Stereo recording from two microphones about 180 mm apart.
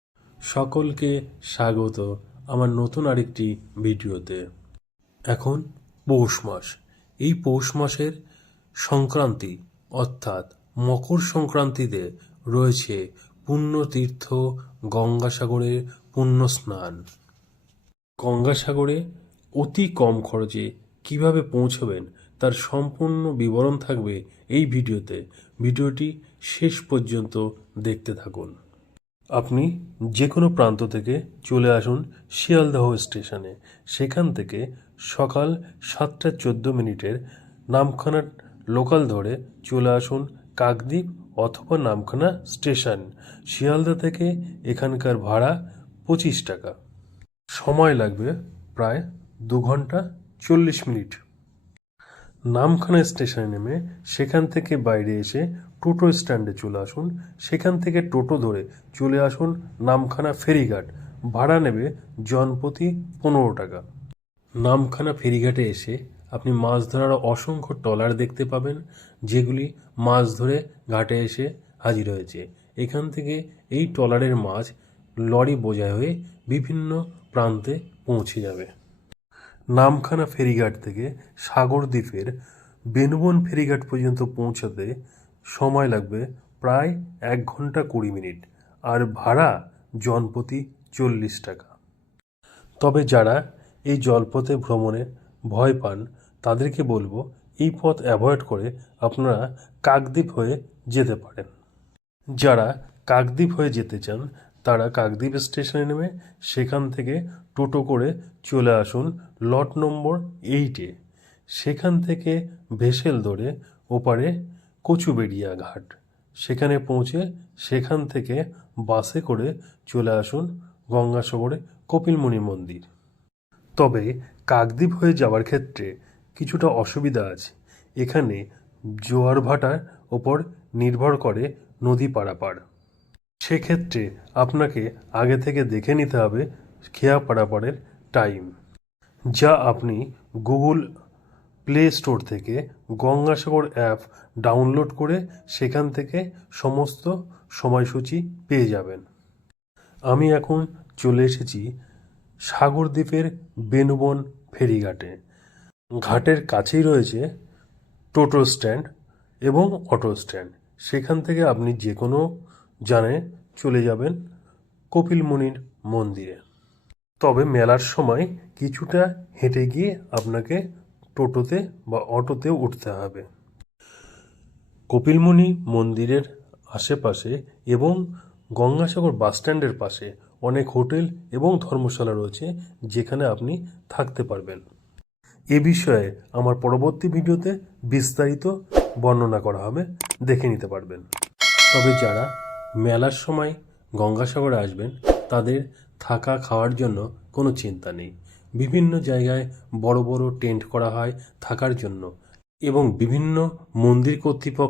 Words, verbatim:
সকলকে স্বাগত আমার নতুন আরেকটি ভিডিওতে। এখন পৌষ মাস। এই পৌষ মাসের সংক্রান্তি অর্থাৎ মকর সংক্রান্তিতে রয়েছে পুণ্যতীর্থ গঙ্গাসাগরের পুণ্য স্নান। গঙ্গাসাগরে অতি কম খরচে কিভাবে পৌঁছবেন তার সম্পূর্ণ বিবরণ থাকবে এই ভিডিওতে। ভিডিওটি শেষ পর্যন্ত দেখতে থাকুন। আপনি যে কোনো প্রান্ত থেকে চলে আসুন শিয়ালদহ স্টেশনে। সেখান থেকে সকাল সাতটা চোদ্দো মিনিটের নামখানা লোকাল ধরে চলে আসুন কাকদ্বীপ অথবা নামখানা স্টেশন। শিয়ালদা থেকে এখানকার ভাড়া পঁচিশ টাকা। সময় লাগবে প্রায় দু ঘন্টা চল্লিশ মিনিট। নামখানা স্টেশনে নেমে সেখান থেকে বাইরে এসে টোটো স্ট্যান্ডে চলে আসুন। সেখান থেকে টোটো ধরে চলে আসুন নামখানা ফেরিঘাট। ভাড়া নেবে জনপ্রতি পনেরো টাকা। নামখানা ফেরিঘাটে এসে আপনি মাছ ধরার অসংখ্য ট্রলার দেখতে পাবেন, যেগুলি মাছ ধরে ঘাটে এসে হাজির হয়েছে। এখান থেকে এই ট্রলারের মাছ লরি বোঝাই হয়ে বিভিন্ন প্রান্তে পৌঁছে যাবে। নামখানা ফেরিঘাট থেকে সাগরদ্বীপের বেনুবন ফেরিঘাট পর্যন্ত পৌঁছাতে সময় লাগবে প্রায় এক ঘন্টা কুড়ি মিনিট, আর ভাড়া জনপ্রতি চল্লিশ টাকা। তবে যারা এই জলপথে ভ্রমণে ভয় পান তাদেরকে বলবো এই পথ অ্যাভয়েড করে আপনারা কাকদ্বীপ হয়ে যেতে পারেন। যারা কাকদ্বীপ হয়ে যেতে চান তারা কাকদ্বীপ স্টেশনে নেমে সেখান থেকে টোটো করে চলে আসুন লট নম্বর এইটে। সেখান থেকে ভেসেল ধরে ওপারে কচুবেড়িয়া ঘাট। সেখানে পৌঁছে সেখান থেকে বাসে করে চলে আসুন গঙ্গাসাগরে কপিলমুনি মন্দির। তবে কাকদ্বীপ হয়ে যাওয়ার ক্ষেত্রে কিছুটা অসুবিধা আছে। এখানে জোয়ার ভাটার ওপর নির্ভর করে নদী পারাপার। সেক্ষেত্রে আপনাকে আগে থেকে দেখে নিতে হবে খেয়া পারাপারের টাইম, যা আপনি গুগল প্লে স্টোর থেকে গঙ্গাসাগর অ্যাপ ডাউনলোড করে সেখান থেকে সমস্ত সময়সূচি পেয়ে যাবেন। আমি এখন চলে এসেছি সাগরদ্বীপের বেনুবন ফেরিঘাটে। ঘাটের কাছেই রয়েছে টোটো স্ট্যান্ড এবং অটো স্ট্যান্ড। সেখান থেকে আপনি যে কোনো যানে চলে যাবেন কপিলমুনির মন্দিরে। তবে মেলার সময় কিছুটা হেঁটে গিয়ে আপনাকে টোটোতে বা অটোতে উঠতে হবে। কপিলমুনি মন্দিরের আশেপাশে এবং গঙ্গাসাগর বাসস্ট্যান্ডের পাশে অনেক হোটেল এবং ধর্মশালা রয়েছে, যেখানে আপনি থাকতে পারবেন। এ বিষয়ে আমার পরবর্তী ভিডিওতে বিস্তারিত বর্ণনা করা হবে, দেখে নিতে পারবেন। তবে যারা মেলার সময় গঙ্গাসাগরে আসবেন তাদের থাকা খাওয়ার জন্য কোনো চিন্তা নেই। বিভিন্ন জায়গায় বড় বড় টেন্ট করা হয় থাকার জন্য, এবং বিভিন্ন মন্দির কর্তৃপক্ষ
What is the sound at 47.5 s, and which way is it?
Speech, centre (ahead or behind).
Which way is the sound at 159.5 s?
10° left (ahead or behind).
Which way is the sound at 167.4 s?
15° left (ahead or behind).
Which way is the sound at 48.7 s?
15° left (ahead or behind).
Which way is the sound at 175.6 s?
10° left (ahead or behind).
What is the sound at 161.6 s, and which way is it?
Speech, 10° right (ahead or behind).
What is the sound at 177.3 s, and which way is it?
Speech, 15° right (ahead or behind).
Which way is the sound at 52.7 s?
15° left (ahead or behind).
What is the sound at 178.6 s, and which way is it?
Speech, 10° left (ahead or behind).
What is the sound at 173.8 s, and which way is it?
Sigh, 20° left (ahead or behind).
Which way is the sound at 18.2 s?
15° left (ahead or behind).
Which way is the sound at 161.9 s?
10° left (ahead or behind).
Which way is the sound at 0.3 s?
25° left (ahead or behind).